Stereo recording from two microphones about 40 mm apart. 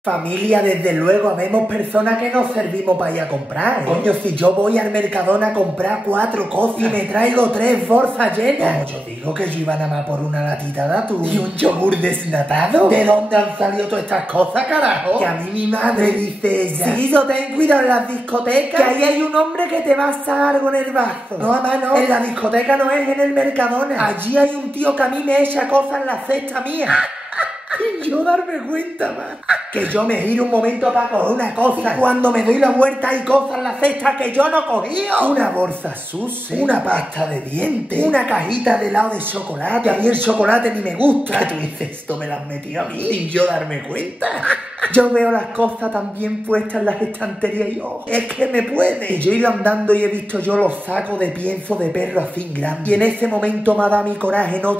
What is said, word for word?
Familia, desde luego, habemos personas que nos servimos para ir a comprar, ¿eh? Coño, si yo voy al Mercadona a comprar cuatro cosas y me traigo tres bolsas llenas. Como yo digo que yo iba nada más por una latita de atún y un yogur desnatado. ¿De dónde han salido todas estas cosas, carajo? Que a mí mi madre dice ella: Chiquito, ten cuidado en las discotecas, que ahí hay un hombre que te va a sacar algo en el bazo. No, mamá, no, en la discoteca no es, en el Mercadona. Allí hay un tío que a mí me echa cosas en la cesta mía. Y yo darme cuenta, man, que yo me giro un momento para coger una cosa y cuando me doy la vuelta hay cosas en la cesta que yo no cogí. Una bolsa Suze, una pasta de dientes, una cajita de helado de chocolate. A mí el chocolate ni me gusta. Que tú dices, esto me lo has metido a mí sin yo darme cuenta. Yo veo las cosas tan bien puestas en las estanterías y oh, es que me puede. Y yo he ido andando y he visto yo los sacos de pienso de perro así grandes. Y en ese momento me ha dado mi coraje, no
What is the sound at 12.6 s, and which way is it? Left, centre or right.
Speech, right.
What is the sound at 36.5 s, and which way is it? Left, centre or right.
Speech, right.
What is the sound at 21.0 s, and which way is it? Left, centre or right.
Speech, right.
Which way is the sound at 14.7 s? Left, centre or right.
Right.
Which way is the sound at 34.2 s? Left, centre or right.
Right.